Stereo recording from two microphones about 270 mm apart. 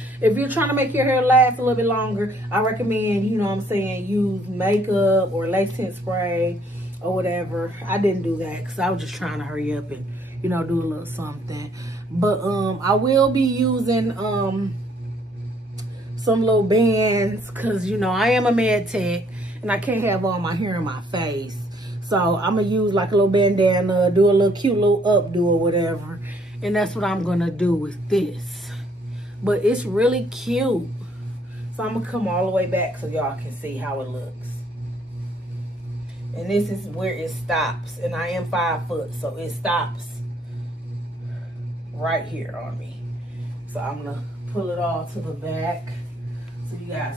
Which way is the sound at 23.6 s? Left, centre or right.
Centre.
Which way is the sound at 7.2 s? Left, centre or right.
Centre.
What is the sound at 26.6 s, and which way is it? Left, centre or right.
Speech, centre.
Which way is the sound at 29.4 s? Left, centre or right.
Centre.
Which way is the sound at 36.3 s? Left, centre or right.
Centre.